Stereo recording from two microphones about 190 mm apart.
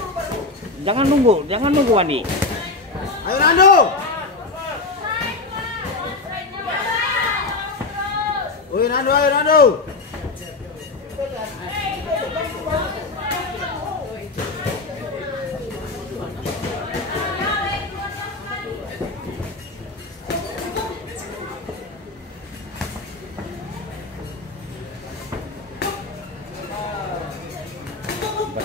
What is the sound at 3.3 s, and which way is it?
A man's voice, 55° left (ahead or behind).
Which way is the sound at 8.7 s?
55° left (ahead or behind).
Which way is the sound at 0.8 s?
30° right (ahead or behind).